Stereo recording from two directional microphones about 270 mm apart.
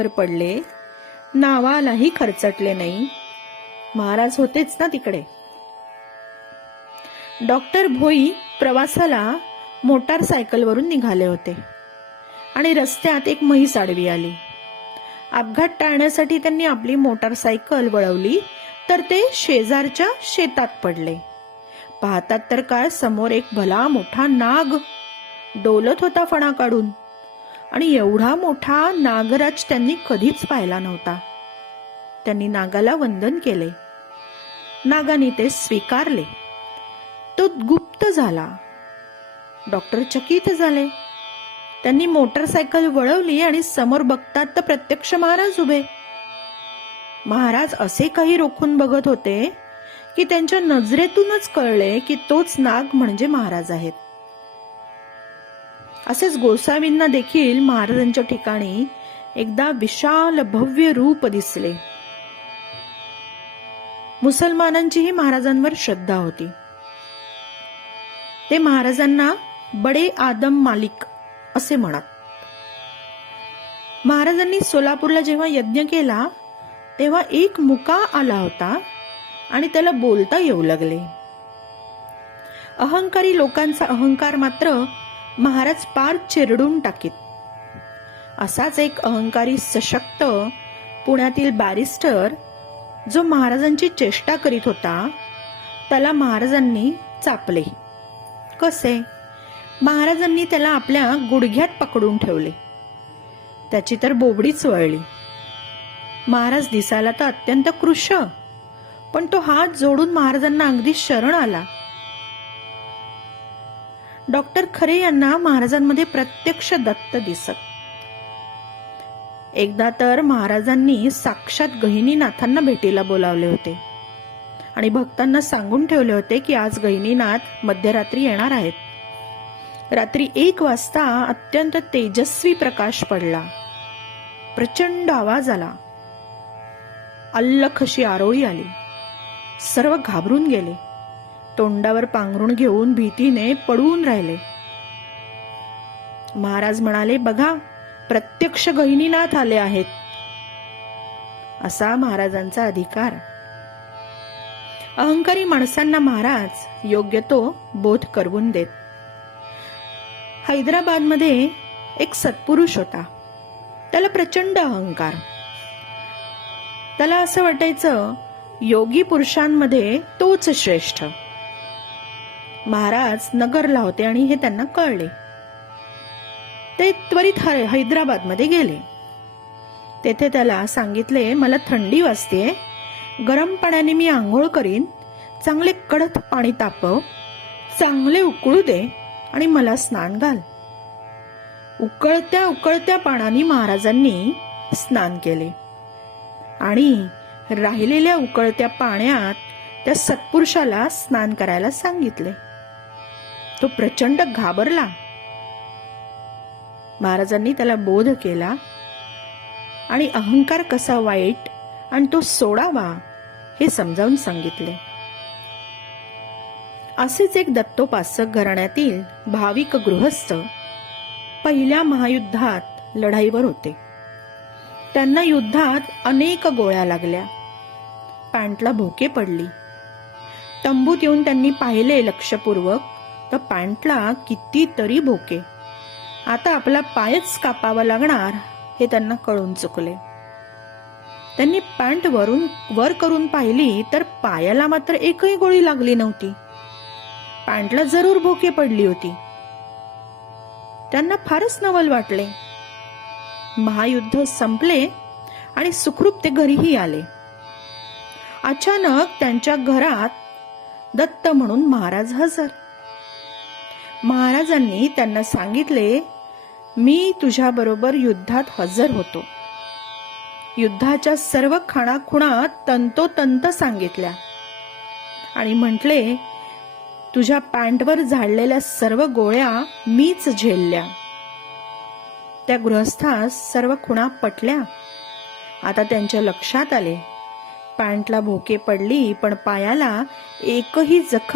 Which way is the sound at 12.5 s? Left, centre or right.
Left.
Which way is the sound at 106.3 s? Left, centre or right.
Left.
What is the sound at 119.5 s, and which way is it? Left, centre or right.
A woman's voice, left.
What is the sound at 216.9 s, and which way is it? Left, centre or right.
A woman's voice, left.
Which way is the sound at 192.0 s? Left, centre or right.
Left.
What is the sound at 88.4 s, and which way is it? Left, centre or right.
A woman's voice, left.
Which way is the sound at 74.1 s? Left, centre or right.
Left.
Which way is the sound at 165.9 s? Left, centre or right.
Left.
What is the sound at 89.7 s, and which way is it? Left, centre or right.
A woman's voice, left.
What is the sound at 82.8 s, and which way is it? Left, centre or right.
A woman's voice, left.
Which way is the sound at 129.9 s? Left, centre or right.
Left.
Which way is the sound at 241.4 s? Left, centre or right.
Left.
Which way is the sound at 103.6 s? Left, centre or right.
Left.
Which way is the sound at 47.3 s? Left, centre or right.
Left.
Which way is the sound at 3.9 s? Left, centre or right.
Left.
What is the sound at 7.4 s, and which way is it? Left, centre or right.
Speech, left.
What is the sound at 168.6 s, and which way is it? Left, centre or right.
Speech, left.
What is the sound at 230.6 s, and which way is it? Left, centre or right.
Speech, left.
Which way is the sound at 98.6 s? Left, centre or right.
Left.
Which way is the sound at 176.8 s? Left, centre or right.
Left.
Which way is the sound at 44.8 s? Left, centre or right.
Left.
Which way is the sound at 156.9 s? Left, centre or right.
Left.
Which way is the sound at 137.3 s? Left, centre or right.
Left.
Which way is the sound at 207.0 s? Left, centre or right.
Left.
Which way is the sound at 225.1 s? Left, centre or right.
Left.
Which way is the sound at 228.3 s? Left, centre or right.
Left.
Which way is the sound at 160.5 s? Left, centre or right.
Left.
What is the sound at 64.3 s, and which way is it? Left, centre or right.
A woman's voice, left.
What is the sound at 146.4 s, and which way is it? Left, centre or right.
A woman's voice, left.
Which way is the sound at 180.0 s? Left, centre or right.
Left.